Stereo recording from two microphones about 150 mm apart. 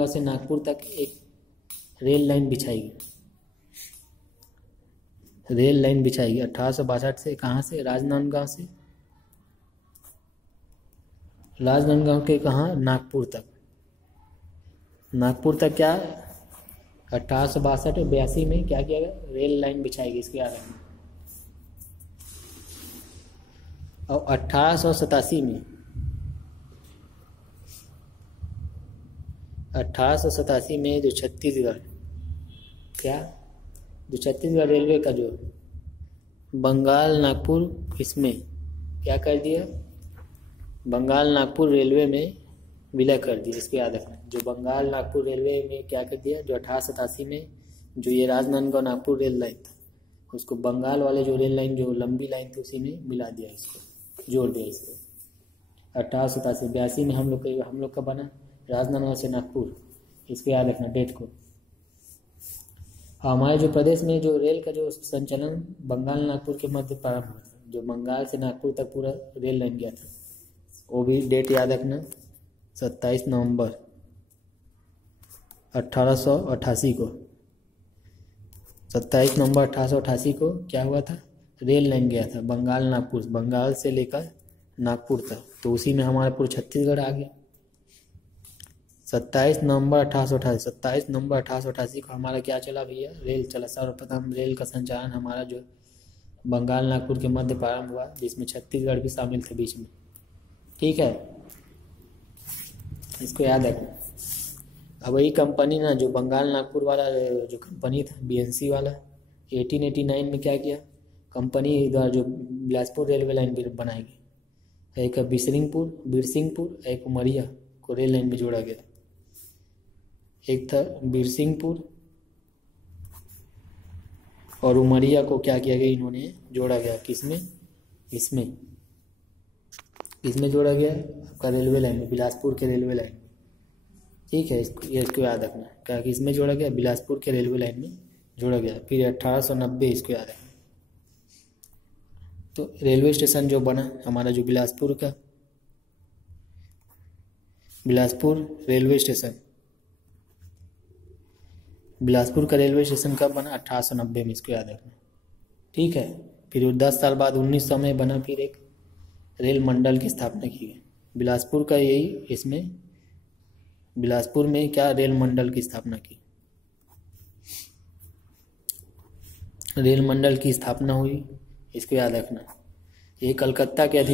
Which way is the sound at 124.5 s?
40° left (ahead or behind).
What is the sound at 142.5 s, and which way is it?
A man's voice, 30° left (ahead or behind).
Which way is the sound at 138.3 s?
30° left (ahead or behind).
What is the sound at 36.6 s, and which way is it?
Speech, 35° left (ahead or behind).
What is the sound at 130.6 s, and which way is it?
A man's voice, 25° left (ahead or behind).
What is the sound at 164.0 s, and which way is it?
Speech, 20° left (ahead or behind).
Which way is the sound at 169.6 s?
20° left (ahead or behind).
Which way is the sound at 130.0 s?
25° left (ahead or behind).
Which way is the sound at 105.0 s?
30° left (ahead or behind).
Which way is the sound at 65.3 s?
35° left (ahead or behind).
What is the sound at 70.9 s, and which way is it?
A man's voice, 25° left (ahead or behind).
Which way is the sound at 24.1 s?
40° left (ahead or behind).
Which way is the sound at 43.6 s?
35° left (ahead or behind).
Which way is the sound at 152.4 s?
20° left (ahead or behind).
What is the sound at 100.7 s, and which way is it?
A woman's voice, 30° left (ahead or behind).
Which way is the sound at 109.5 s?
40° left (ahead or behind).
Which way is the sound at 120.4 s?
35° left (ahead or behind).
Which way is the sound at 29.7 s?
45° left (ahead or behind).